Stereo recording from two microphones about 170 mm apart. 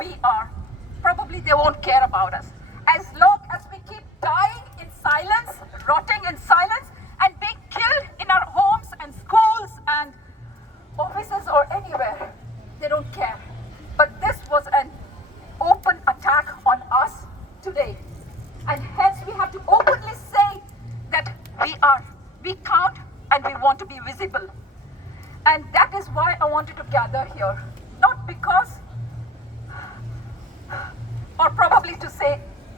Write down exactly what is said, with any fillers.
we are, probably they won't care about us. As long as we keep dying in silence, rotting in silence, and being killed in our homes and schools and offices or anywhere, they don't care. But this was an open attack on us today. And hence we have to openly say that we are, we count and we want to be visible. And that is why I wanted to gather here. Not because, or probably to say,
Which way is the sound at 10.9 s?
15° left (ahead or behind).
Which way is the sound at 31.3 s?
15° left (ahead or behind).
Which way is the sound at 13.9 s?
15° left (ahead or behind).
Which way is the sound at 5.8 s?
20° left (ahead or behind).